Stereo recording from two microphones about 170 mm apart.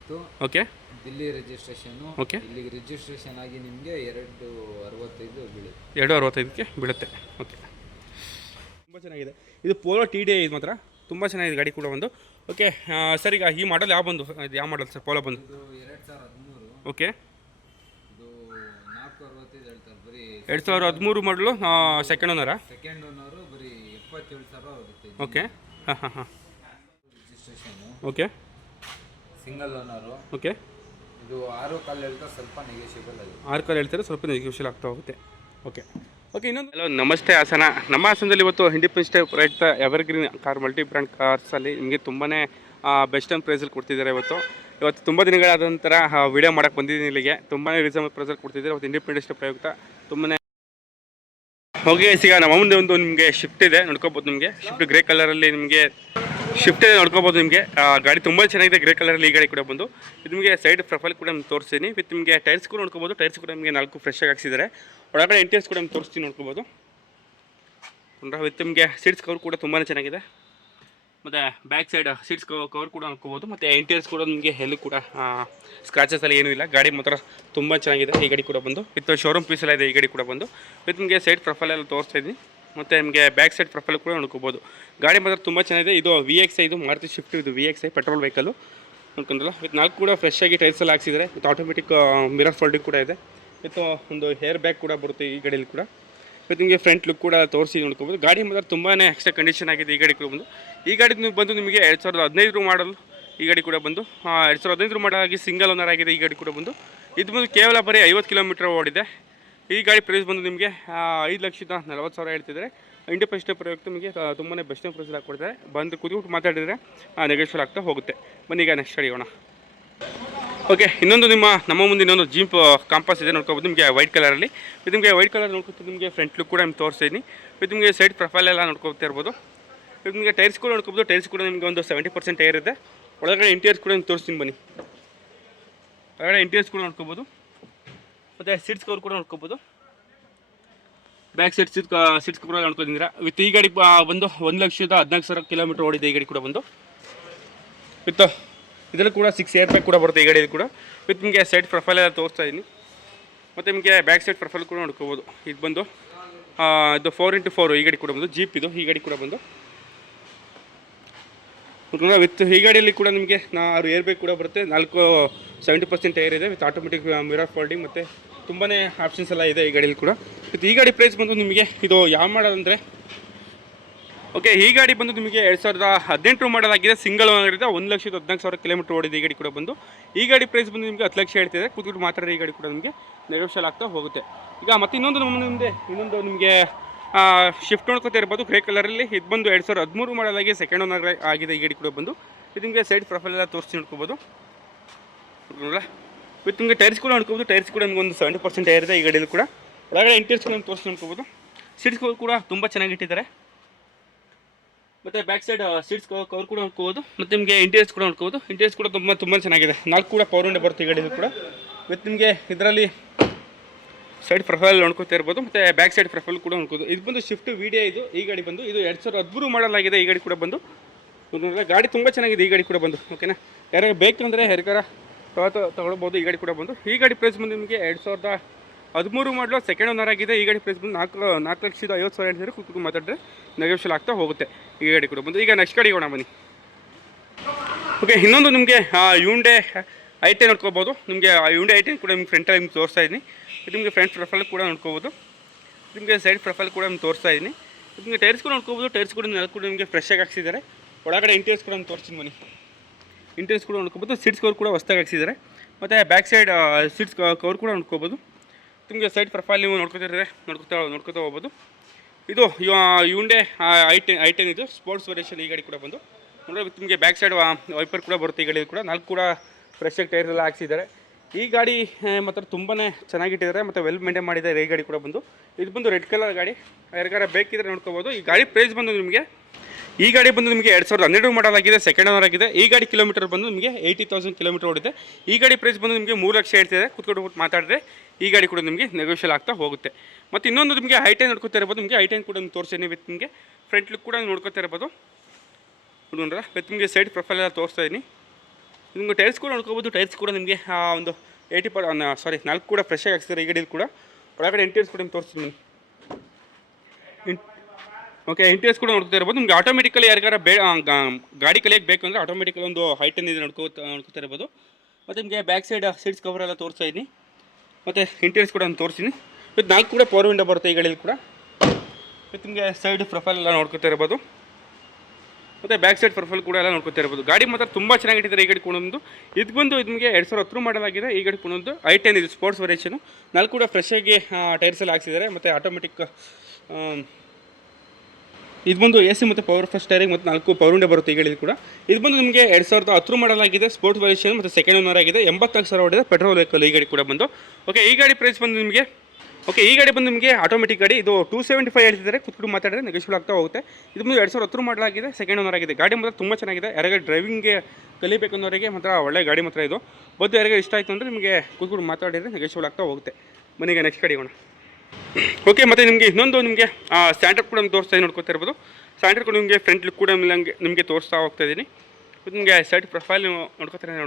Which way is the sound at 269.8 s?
10° left (ahead or behind).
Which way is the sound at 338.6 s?
65° right (ahead or behind).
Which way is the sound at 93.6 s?
75° right (ahead or behind).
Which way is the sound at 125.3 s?
35° right (ahead or behind).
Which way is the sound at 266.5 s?
40° right (ahead or behind).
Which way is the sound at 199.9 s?
45° right (ahead or behind).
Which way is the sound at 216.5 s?
45° right (ahead or behind).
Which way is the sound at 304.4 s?
15° left (ahead or behind).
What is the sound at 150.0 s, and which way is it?
A man's voice, 15° right (ahead or behind).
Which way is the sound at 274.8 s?
10° right (ahead or behind).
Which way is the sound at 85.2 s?
35° right (ahead or behind).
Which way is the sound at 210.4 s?
70° right (ahead or behind).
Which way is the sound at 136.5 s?
10° left (ahead or behind).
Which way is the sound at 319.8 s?
60° right (ahead or behind).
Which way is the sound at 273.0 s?
20° left (ahead or behind).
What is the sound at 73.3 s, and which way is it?
A man's voice, 25° right (ahead or behind).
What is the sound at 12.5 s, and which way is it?
Speech, 50° right (ahead or behind).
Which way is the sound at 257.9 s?
15° right (ahead or behind).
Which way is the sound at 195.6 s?
20° right (ahead or behind).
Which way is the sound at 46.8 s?
Centre (ahead or behind).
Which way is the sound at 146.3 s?
30° right (ahead or behind).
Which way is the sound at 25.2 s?
20° right (ahead or behind).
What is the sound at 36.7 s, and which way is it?
Speech, 5° right (ahead or behind).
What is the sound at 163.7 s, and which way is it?
Speech, 85° right.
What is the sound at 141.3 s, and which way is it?
Speech, 20° left (ahead or behind).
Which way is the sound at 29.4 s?
15° right (ahead or behind).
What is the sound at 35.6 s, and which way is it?
A man's voice, 25° left (ahead or behind).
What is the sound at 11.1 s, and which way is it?
Speech, 15° right (ahead or behind).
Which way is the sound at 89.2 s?
45° right (ahead or behind).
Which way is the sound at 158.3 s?
45° right (ahead or behind).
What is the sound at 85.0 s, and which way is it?
A man's voice, 15° right (ahead or behind).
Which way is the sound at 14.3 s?
25° right (ahead or behind).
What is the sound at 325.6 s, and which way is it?
Speech, 25° right (ahead or behind).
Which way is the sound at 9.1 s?
45° right (ahead or behind).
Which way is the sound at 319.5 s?
35° right (ahead or behind).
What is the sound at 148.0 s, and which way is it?
A man's voice, 40° right (ahead or behind).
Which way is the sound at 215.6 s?
15° right (ahead or behind).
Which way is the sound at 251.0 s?
40° right (ahead or behind).